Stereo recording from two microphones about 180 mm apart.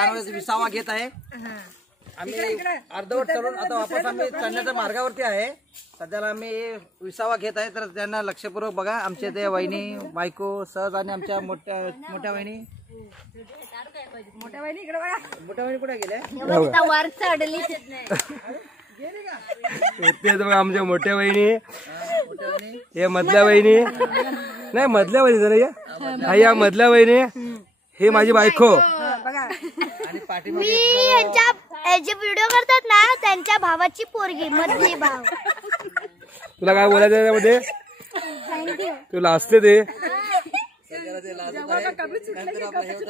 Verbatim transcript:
विसावा घेत आहे। आम्ही अर्धवट चढून आता वापस आम्ही चढण्याच्या मार्गावरती आहे। सध्याला आम्ही विसावा घेत आहे, तर त्यांना लक्षपूर्वक बघा। आमच्या ते वहिनी बायको सहज आणि आमच्या मोठ्या मोठ्या वहिनी मोठ्या वहिनी इकडे बघा। मोठ्या वहिनी कुठे गेल्या? वर चढली तेच बघा आमच्या मोठ्या वहिनी, हे मधल्या वहिनी नाही मधल्या वहिनी हा या मधल्या वहिनी, हे माझी बायको आणि पाठीमागे जे व्हिडिओ करतात ना त्यांच्या भावाची पोरगी मधली भाव। तुला काय बोलायचं त्यामध्ये? थँक्यू तुला असते ते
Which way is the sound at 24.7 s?
10° right (ahead or behind).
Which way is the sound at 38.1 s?
30° right (ahead or behind).